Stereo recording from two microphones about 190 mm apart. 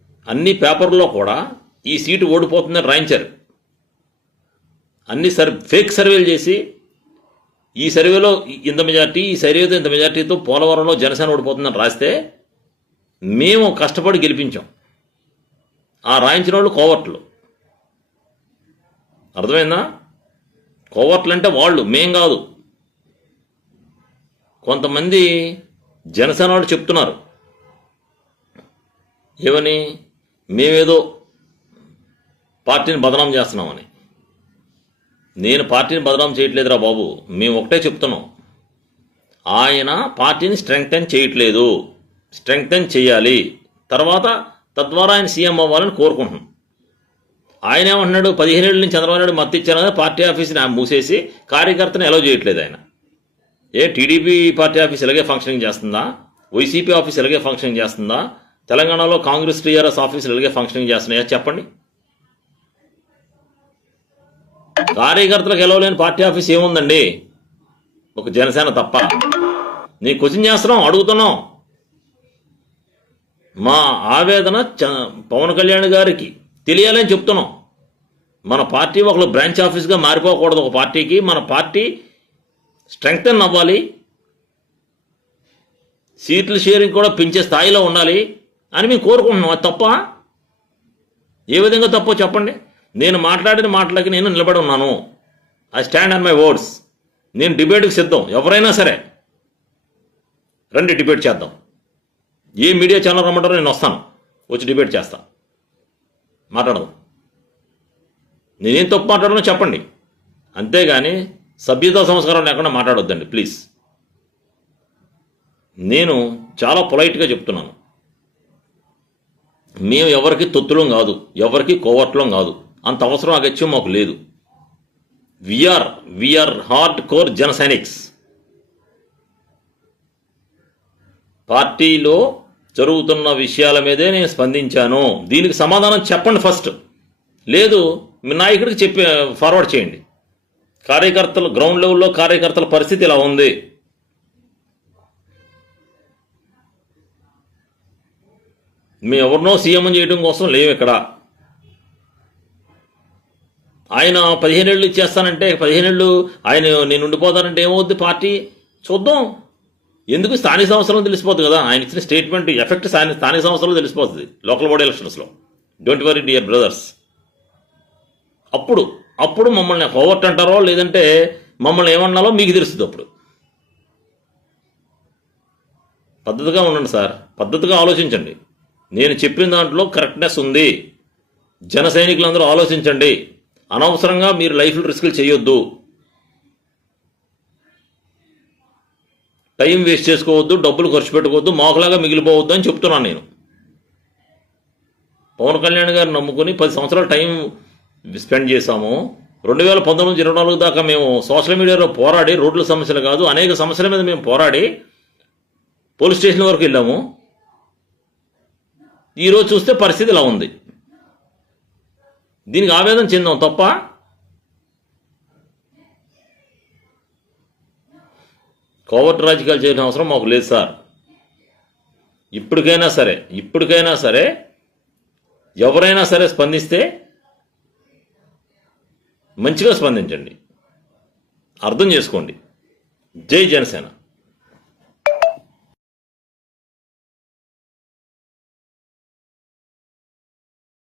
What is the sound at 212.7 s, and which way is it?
A man's voice, 5° left (ahead or behind).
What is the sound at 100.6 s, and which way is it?
A man's voice, centre (ahead or behind).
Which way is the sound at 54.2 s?
5° left (ahead or behind).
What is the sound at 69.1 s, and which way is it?
Music, 50° left (ahead or behind).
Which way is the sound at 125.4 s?
5° left (ahead or behind).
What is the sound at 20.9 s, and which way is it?
A man's voice, 5° left (ahead or behind).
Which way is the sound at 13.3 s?
5° left (ahead or behind).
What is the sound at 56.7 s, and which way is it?
Speech, 5° left (ahead or behind).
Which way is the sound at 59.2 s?
5° left (ahead or behind).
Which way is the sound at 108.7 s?
5° left (ahead or behind).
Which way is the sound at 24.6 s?
Centre (ahead or behind).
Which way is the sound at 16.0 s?
5° left (ahead or behind).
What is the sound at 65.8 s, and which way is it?
A man's voice, centre (ahead or behind).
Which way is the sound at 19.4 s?
5° left (ahead or behind).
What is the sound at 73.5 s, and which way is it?
A man's voice, 5° left (ahead or behind).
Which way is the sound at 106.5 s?
Centre (ahead or behind).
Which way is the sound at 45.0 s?
Centre (ahead or behind).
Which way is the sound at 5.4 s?
5° left (ahead or behind).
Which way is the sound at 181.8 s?
5° left (ahead or behind).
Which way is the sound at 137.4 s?
Centre (ahead or behind).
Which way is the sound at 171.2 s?
Centre (ahead or behind).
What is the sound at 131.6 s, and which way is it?
A man's voice, 5° left (ahead or behind).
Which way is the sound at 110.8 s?
Centre (ahead or behind).